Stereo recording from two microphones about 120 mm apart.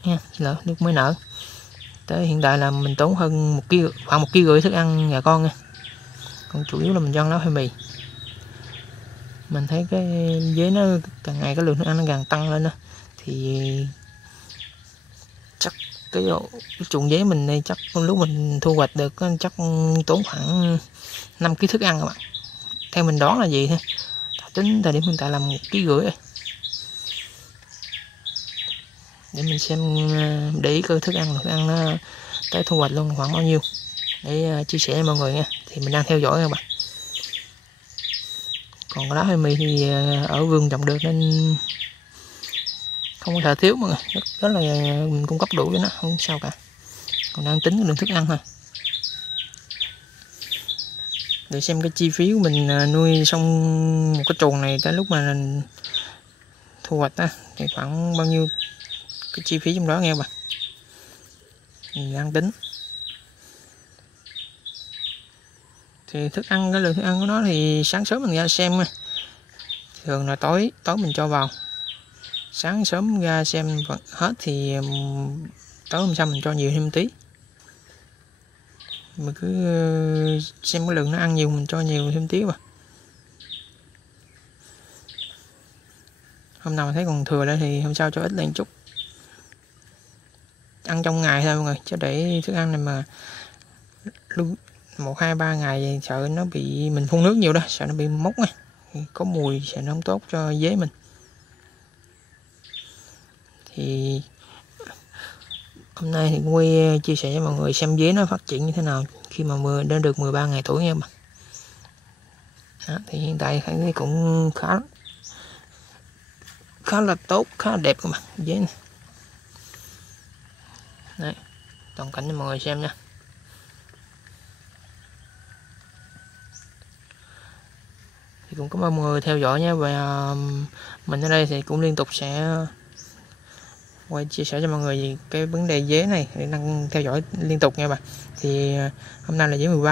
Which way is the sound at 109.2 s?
15° right (ahead or behind).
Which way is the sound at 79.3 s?
15° right (ahead or behind).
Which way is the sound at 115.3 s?
45° right (ahead or behind).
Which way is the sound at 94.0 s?
5° right (ahead or behind).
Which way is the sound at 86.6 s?
15° right (ahead or behind).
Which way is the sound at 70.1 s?
15° right (ahead or behind).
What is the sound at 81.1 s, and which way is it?
Speech, 10° right (ahead or behind).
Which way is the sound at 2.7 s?
5° left (ahead or behind).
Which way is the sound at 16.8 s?
15° right (ahead or behind).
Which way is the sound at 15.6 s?
25° right (ahead or behind).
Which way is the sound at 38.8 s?
5° right (ahead or behind).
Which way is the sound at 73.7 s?
Centre (ahead or behind).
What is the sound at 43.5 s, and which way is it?
Speech, 10° right (ahead or behind).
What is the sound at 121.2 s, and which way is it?
Speech, 15° right (ahead or behind).